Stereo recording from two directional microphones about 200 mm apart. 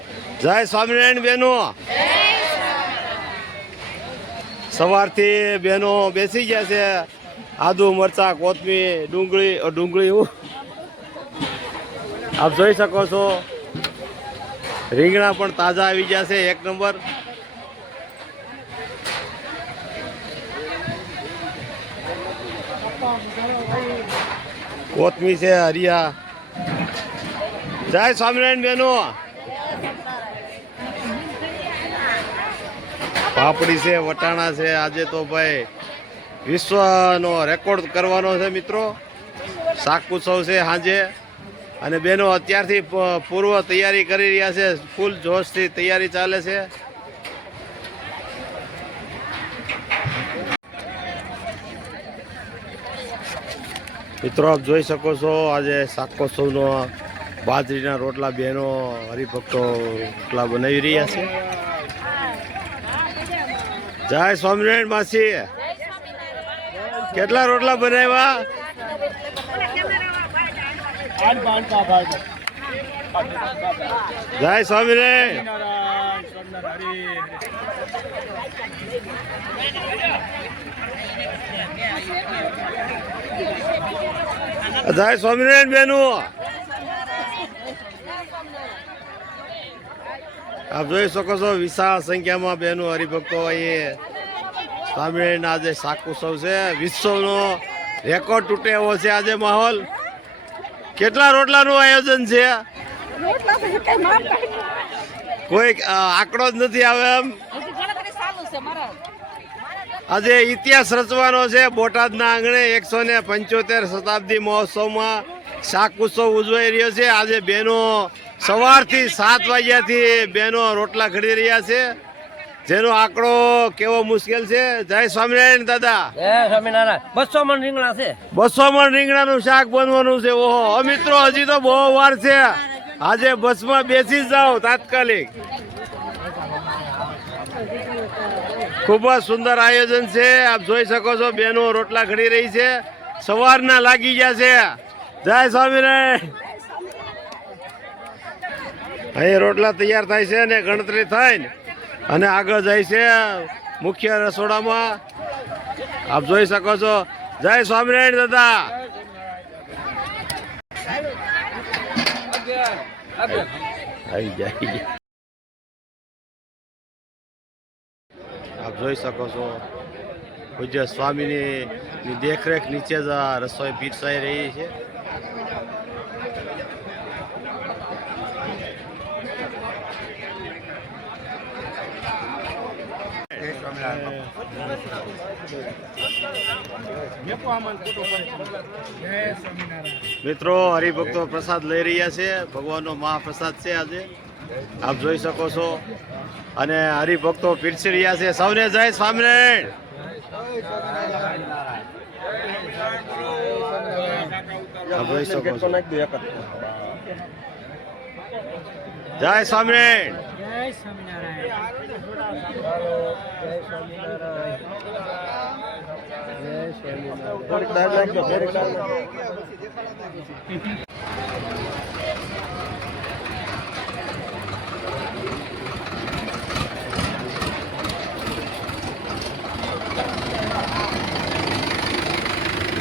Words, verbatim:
જય સ્વામિનારાયણ બહેનો. સવારથી બહેનો બેસી ગયા છે. આદુ મરચા કોથમીર ડુંગળી ડુંગળી આપ જોઈ શકો છો. રીંગણા પણ તાજા આવી ગયા છે એક નંબર. કોથમીર છે હરિયા. જય સ્વામિનારાયણ બહેનો. પાપડી છે વટાણા છે. આજે તો ભાઈ વિશ્વનો રેકોર્ડ કરવાનો છે મિત્રો. શાક ઉત્સવ છે સાંજે અને બહેનો અત્યારથી પૂર્વ તૈયારી કરી રહ્યા છે. ફૂલ જોશથી તૈયારી ચાલે છે. મિત્રો આપ જોઈ શકો છો આજે શાકોત્સવનો બાજરીના રોટલા બહેનો હરિભક્તો રોટલા બનાવી રહ્યા છે. જય સ્વામિનારાયણ માસી. કેટલા રોટલા બનાવ્યા? જય સ્વામિનારાયણ. જય સ્વામિનારાયણ બહેનો. આપ જોઈ શકો છો વિશાળ સંખ્યામાં બહેનો હરિભક્તો અહીં સ્વામિનારાયણ આજે શાક ઉત્સવ છે. વિશ્વનો રેકોર્ડ તૂટે એવો છે આજે માહોલ. કેટલા રોટલાનું આયોજન છે? કોઈ આંકડો જ નથી આવે એમ. આજે ઇતિહાસ રચવાનો છે બોટાદના આંગણે. એકસો ને પંચોતેર શતાબ્દી મહોત્સવમાં શાક ઉત્સવ ઉજવાઈ રહ્યો છે. આજે બહેનો સવારથી સાત વાગ્યાથી બહેનો રોટલા ખરીદી રહ્યા છે, જેનો આંકડો કેવો મુશ્કેલ છે. જય સ્વામિનારાયણ દાદા. જય સ્વામિનારાયણ. બસો મણ રીંગણા છે. બસો મણ રીંગણાનું શાક બનવાનું છે. ઓહો મિત્રો, હજી તો બહુ વાર છે. આજે બસમાં બેસી જાઓ તાત્કાલિક. ખૂબ જ સુંદર આયોજન છે. આપ જોઈ શકો છો બહેનો રોટલા ખડી રહી છે. સવારના લાગી ગયા છે. જય સ્વામિનારાયણ. અહીં રોટલા તૈયાર થાય છે અને ગણતરી થાય ને અને આગળ જાય છે મુખ્ય રસોડામાં. આપ જોઈ શકો છો. જય સ્વામિનારાયણ દાદા. આવી જાય. આપ જોઈ શકો છો પૂજ્ય સ્વામીની દેખરેખ નીચે જ આ રસોઈ પીરસાઈ રહી છે. મિત્રો હરિભક્તો પ્રસાદ લઈ રહ્યા છે. ભગવાનનો મહાપ્રસાદ છે આજે, આપ જોઈ શકો છો. અને હરિભક્તો પીરસી રહ્યા છે. સૌને જય સ્વામિનારાયણ. આપ જોઈ શકો છો. જય સ્વામિનારાયણ.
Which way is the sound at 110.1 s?
Centre (ahead or behind).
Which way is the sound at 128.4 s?
Centre (ahead or behind).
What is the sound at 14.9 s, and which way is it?
Speech, 10° right (ahead or behind).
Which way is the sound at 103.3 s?
65° left (ahead or behind).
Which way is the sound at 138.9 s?
Centre (ahead or behind).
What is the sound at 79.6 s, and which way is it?
Speech, 45° left (ahead or behind).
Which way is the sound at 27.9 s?
10° right (ahead or behind).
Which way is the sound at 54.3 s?
Centre (ahead or behind).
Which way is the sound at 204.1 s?
60° left (ahead or behind).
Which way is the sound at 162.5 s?
30° right (ahead or behind).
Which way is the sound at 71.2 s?
35° right (ahead or behind).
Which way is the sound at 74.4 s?
Centre (ahead or behind).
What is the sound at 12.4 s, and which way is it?
Speech, 5° right (ahead or behind).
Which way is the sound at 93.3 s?
Centre (ahead or behind).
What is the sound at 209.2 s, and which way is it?
Speech, centre (ahead or behind).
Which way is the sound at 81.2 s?
50° left (ahead or behind).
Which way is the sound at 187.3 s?
30° right (ahead or behind).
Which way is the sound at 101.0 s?
Centre (ahead or behind).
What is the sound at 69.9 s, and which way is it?
Vehicle, 45° right (ahead or behind).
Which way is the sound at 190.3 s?
Centre (ahead or behind).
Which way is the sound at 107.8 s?
10° left (ahead or behind).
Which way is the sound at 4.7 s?
5° right (ahead or behind).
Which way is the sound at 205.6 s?
50° left (ahead or behind).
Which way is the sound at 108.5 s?
25° left (ahead or behind).